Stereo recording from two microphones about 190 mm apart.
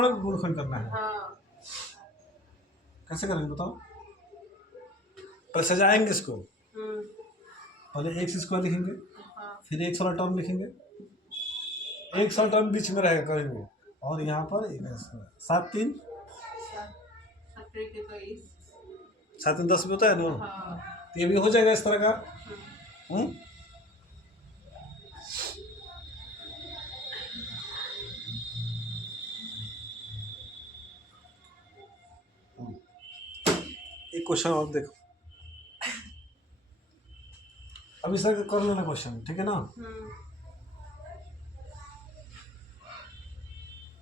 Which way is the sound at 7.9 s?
35° left (ahead or behind).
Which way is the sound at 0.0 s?
30° left (ahead or behind).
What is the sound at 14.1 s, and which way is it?
Speech, 30° left (ahead or behind).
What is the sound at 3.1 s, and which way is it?
Speech, 30° left (ahead or behind).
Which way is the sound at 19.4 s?
50° left (ahead or behind).